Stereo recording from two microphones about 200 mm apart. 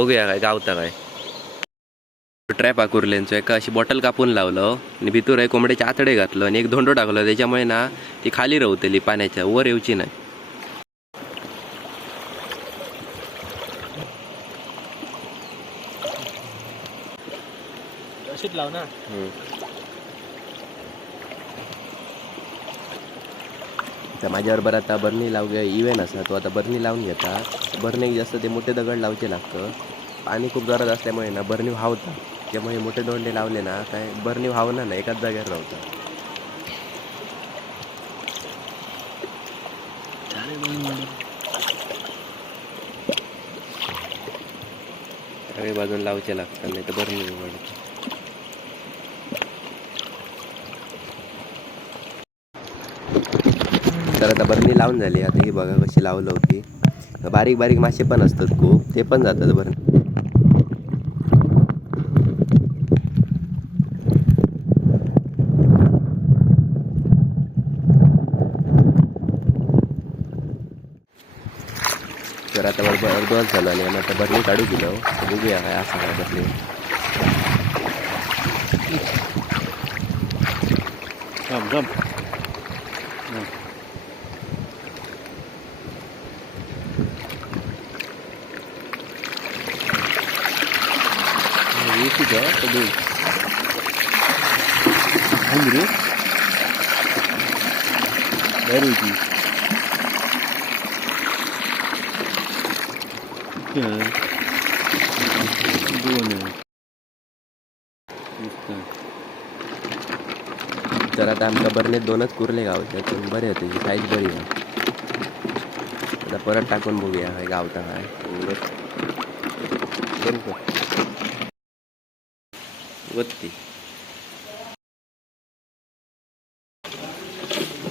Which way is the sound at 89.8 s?
10° right (ahead or behind).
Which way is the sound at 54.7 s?
10° left (ahead or behind).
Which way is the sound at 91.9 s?
20° right (ahead or behind).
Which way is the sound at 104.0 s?
10° right (ahead or behind).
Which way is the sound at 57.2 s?
20° left (ahead or behind).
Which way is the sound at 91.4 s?
10° right (ahead or behind).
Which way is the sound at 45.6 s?
Centre (ahead or behind).